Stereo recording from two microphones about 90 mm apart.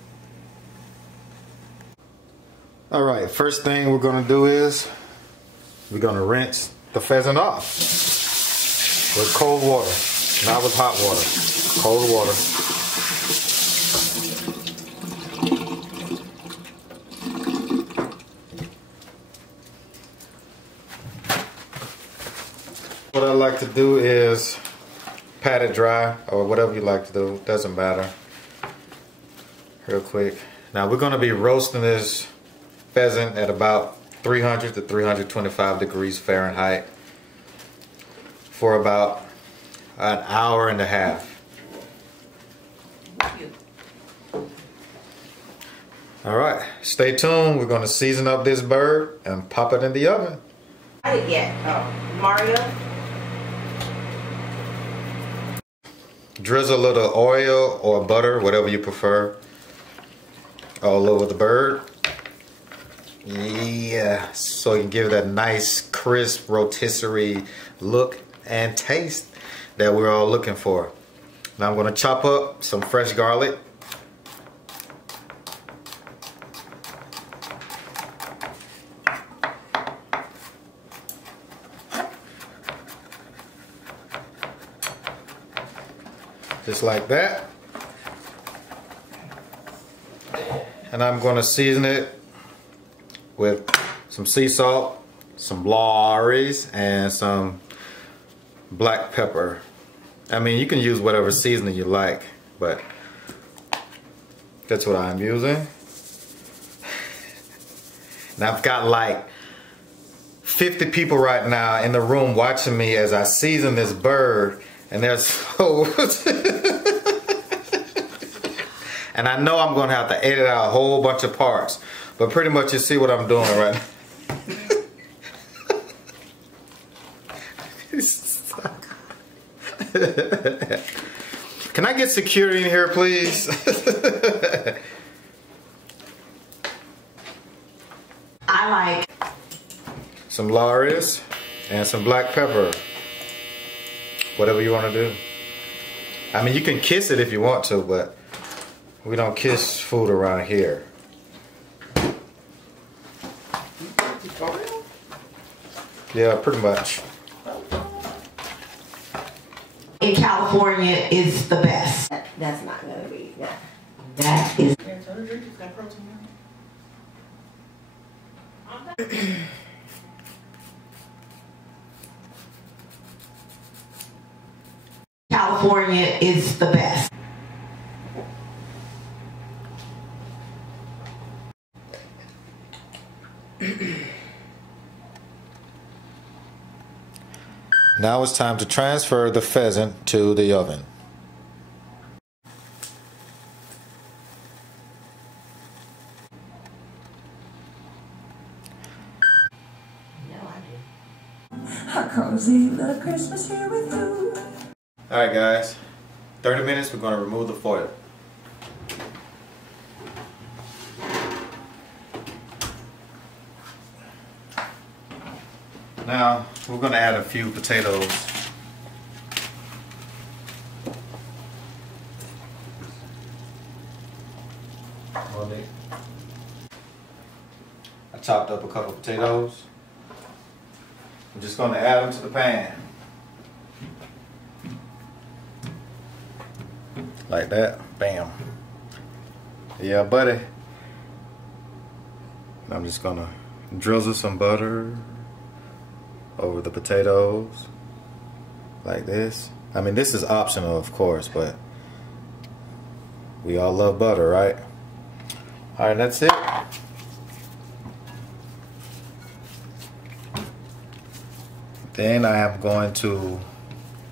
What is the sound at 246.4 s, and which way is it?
Speech, 20° left (ahead or behind).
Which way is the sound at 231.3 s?
25° right (ahead or behind).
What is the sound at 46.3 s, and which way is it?
Speech, 20° left (ahead or behind).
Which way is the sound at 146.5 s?
15° left (ahead or behind).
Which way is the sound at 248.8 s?
35° left (ahead or behind).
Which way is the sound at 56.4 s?
10° left (ahead or behind).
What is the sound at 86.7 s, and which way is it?
Speech, 20° left (ahead or behind).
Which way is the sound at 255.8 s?
20° left (ahead or behind).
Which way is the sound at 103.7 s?
20° left (ahead or behind).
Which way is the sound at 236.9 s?
20° right (ahead or behind).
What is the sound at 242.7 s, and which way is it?
Speech, 20° left (ahead or behind).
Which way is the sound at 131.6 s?
20° left (ahead or behind).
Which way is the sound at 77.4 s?
Centre (ahead or behind).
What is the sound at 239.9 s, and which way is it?
Speech, 20° left (ahead or behind).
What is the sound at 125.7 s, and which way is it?
Dog, 10° left (ahead or behind).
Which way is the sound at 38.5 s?
10° left (ahead or behind).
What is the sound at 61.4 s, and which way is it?
Speech, 5° left (ahead or behind).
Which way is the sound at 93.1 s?
15° left (ahead or behind).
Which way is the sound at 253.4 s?
35° left (ahead or behind).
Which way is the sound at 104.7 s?
15° left (ahead or behind).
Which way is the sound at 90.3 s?
15° left (ahead or behind).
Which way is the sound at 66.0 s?
5° left (ahead or behind).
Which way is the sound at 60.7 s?
5° left (ahead or behind).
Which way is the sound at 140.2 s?
20° left (ahead or behind).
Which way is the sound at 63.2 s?
5° left (ahead or behind).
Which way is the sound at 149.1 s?
10° left (ahead or behind).